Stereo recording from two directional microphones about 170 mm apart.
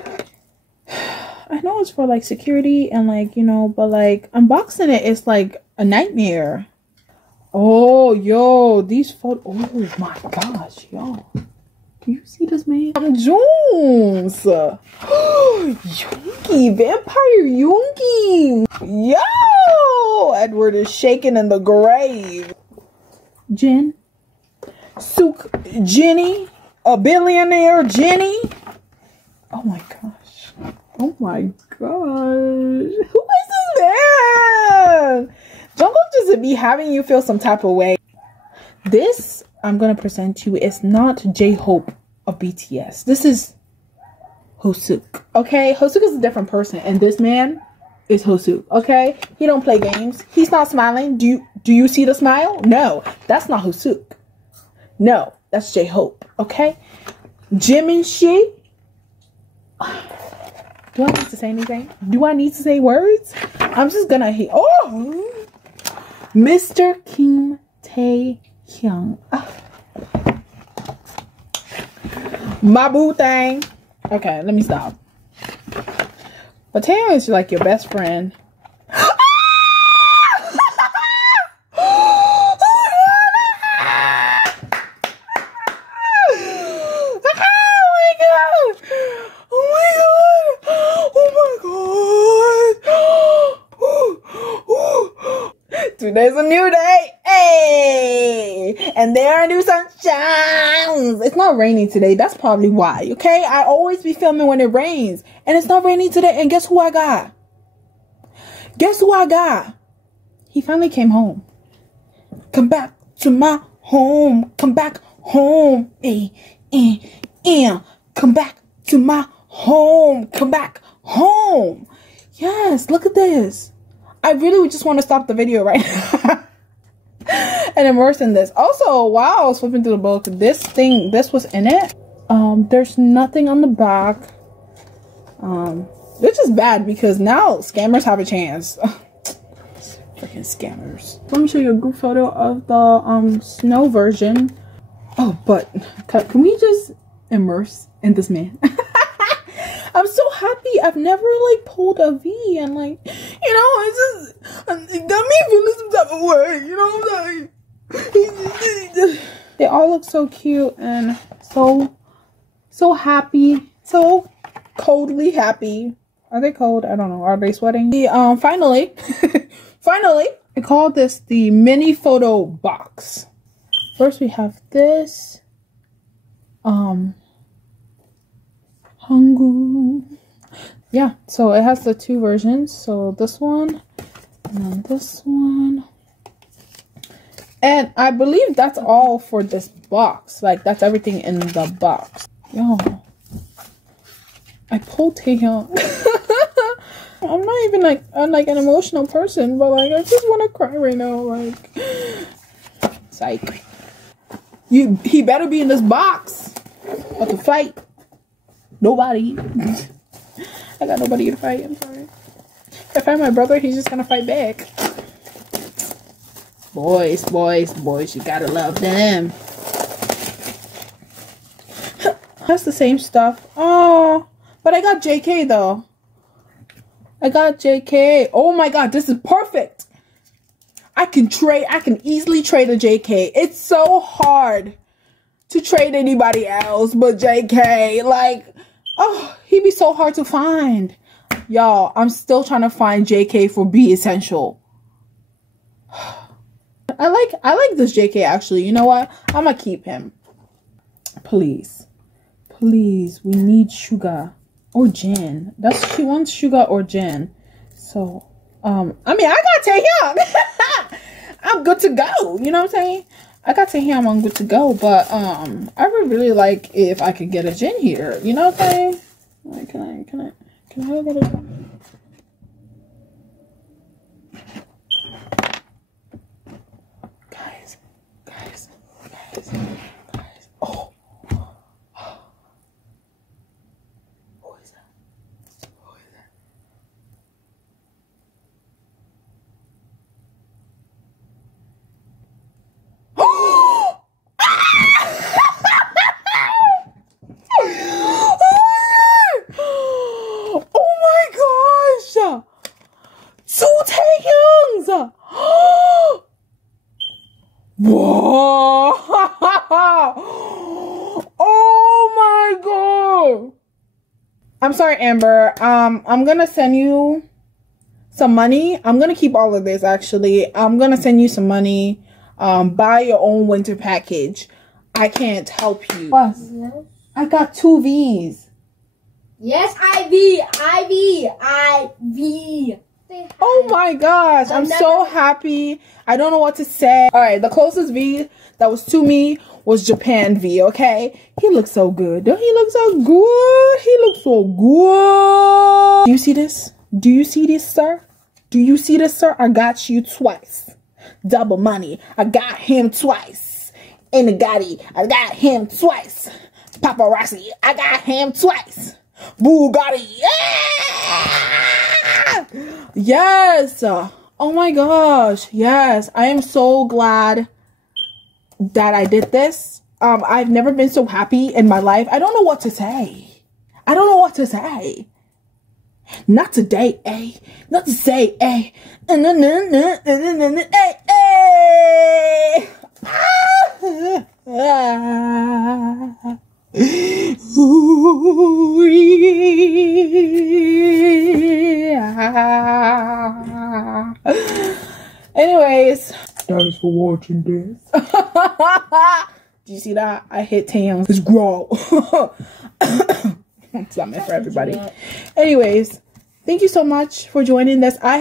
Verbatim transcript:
I know it's for like security and like, you know, but like unboxing it is like a nightmare. Oh, yo, these photos. Oh my gosh, yo. Can you see this, man? I'm Jones. Yoongi, Vampire Yoongi. Yo, Edward is shaking in the grave. Jen. Sook Jenny. A billionaire Jenny. Oh my gosh. Oh my gosh. Who is this man? Jungkook just be having you feel some type of way. This I'm gonna present to you is not J-Hope of B T S. This is Hoseok. Okay, Hoseok is a different person, and this man is Hoseok. Okay, he don't play games. He's not smiling. Do you do you see the smile? No, that's not Hoseok. No, that's J-Hope. Okay, Jiminshi. Do I need to say anything? Do I need to say words? I'm just gonna hit. Oh, Mister Kim Taehyung. Oh. My boo thing. Okay, let me stop. But Taehyung is like your best friend. Today's a new day, hey, and there are new sunshines. It's not raining today. That's probably why. Okay, I always be filming when it rains, and it's not raining today. And guess who I got? Guess who I got? He finally came home. Come back to my home. Come back home. Hey, eh, eh. Come back to my home. Come back home. Yes, look at this. I really would just want to stop the video right now and immerse in this. Also, while I was flipping through the book, this thing, this was in it. Um, there's nothing on the back. Um, which is bad because now scammers have a chance. Freaking scammers. Let me show you a group photo of the um snow version. Oh, but can we just immerse in this man? I'm so happy. I've never like pulled a V and like, you know, it's just, it got me feeling some type of way, you know, like, they all look so cute and so, so happy, so coldly happy. Are they cold? I don't know. Are they sweating? The, um, finally, finally, I call this the mini photo box. First we have this, um, Hangul. Yeah, so it has the two versions. So this one and then this one. And I believe that's all for this box. Like that's everything in the box. Yo, I pulled Taehyung. I'm not even like I'm like an emotional person, but like I just want to cry right now. Like, psych. You he better be in this box. What the fight? Nobody. I got nobody to fight. I'm sorry. If I find my brother, he's just gonna fight back. Boys, boys, boys, you gotta love them. That's the same stuff. Oh, but I got J K though. I got J K. Oh my god, this is perfect. I can trade. I can easily trade a J K. It's so hard to trade anybody else but J K. Like, oh, he'd be so hard to find. Y'all, I'm still trying to find J K for B Essential. I like I like this J K actually. You know what? I'm gonna keep him. Please. Please. We need Suga or Jin. That's she wants Suga or Jin. So um I mean I got Taehyung. I'm good to go. You know what I'm saying? I got Taehyung, I'm good to go, but um I would really like if I could get a Jin here. You know what I'm saying? Like, can I can I can I get a Jin? Guys, guys, guys, guys. Oh. Who is that? Who is that? Oh! Oh my gosh! Two Taehyungs! Whoa! Oh my god! I'm sorry, Amber. Um, I'm gonna send you some money. I'm gonna keep all of this actually. I'm gonna send you some money. Um, buy your own winter package. I can't help you. What? Yes. I got two V's. Yes, I V, I V, I V. Oh my gosh, I'm so happy. I don't know what to say. All right, the closest V that was to me was Japan V, okay? He looks so good. Don't he look so good? He looks so good. Do you see this? Do you see this, sir? Do you see this, sir? I got you twice. Double money. I got him twice. In the Gotti, I got him twice. Paparazzi, I got him twice. Bugatti, yeah! Yes! Oh my gosh, yes. I am so glad that I did this. Um, I've never been so happy in my life. I don't know what to say. I don't know what to say. Not today, eh? Not to say, eh? Anyways, thanks for watching this. Do you see that? I hit Taehyung's. It's grow. It's not meant for everybody. Anyways, thank you so much for joining this. I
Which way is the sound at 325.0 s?
15° left (ahead or behind).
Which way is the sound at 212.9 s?
Centre (ahead or behind).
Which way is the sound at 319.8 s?
5° right (ahead or behind).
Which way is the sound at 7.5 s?
25° left (ahead or behind).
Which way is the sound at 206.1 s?
Centre (ahead or behind).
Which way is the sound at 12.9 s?
Centre (ahead or behind).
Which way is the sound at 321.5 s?
Centre (ahead or behind).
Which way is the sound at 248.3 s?
20° left (ahead or behind).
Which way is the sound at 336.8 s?
Centre (ahead or behind).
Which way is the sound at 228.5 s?
15° left (ahead or behind).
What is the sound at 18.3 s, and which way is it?
A woman's voice, centre (ahead or behind).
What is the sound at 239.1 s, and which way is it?
A woman's voice, 10° right (ahead or behind).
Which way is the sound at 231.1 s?
20° left (ahead or behind).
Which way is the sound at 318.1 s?
20° left (ahead or behind).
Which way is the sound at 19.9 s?
15° left (ahead or behind).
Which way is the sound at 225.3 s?
15° left (ahead or behind).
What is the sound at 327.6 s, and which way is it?
A woman's voice, 10° right (ahead or behind).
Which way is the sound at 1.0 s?
Centre (ahead or behind).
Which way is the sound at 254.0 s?
Centre (ahead or behind).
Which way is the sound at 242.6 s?
5° right (ahead or behind).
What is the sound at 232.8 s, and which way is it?
A woman's voice, 5° right (ahead or behind).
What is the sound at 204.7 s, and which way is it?
Speech, 5° right (ahead or behind).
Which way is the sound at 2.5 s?
5° left (ahead or behind).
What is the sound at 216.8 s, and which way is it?
Speech, centre (ahead or behind).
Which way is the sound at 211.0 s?
Centre (ahead or behind).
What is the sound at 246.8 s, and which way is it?
Speech, 5° right (ahead or behind).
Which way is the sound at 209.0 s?
5° right (ahead or behind).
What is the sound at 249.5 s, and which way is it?
Speech, 15° left (ahead or behind).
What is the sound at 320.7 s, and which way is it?
A woman's voice, 15° left (ahead or behind).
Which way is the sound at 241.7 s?
20° left (ahead or behind).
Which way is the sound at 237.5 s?
Centre (ahead or behind).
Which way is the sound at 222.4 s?
Centre (ahead or behind).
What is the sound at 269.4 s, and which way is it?
Speech, 15° right (ahead or behind).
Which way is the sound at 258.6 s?
5° right (ahead or behind).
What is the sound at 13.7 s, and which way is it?
Speech, 25° left (ahead or behind).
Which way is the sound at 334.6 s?
15° left (ahead or behind).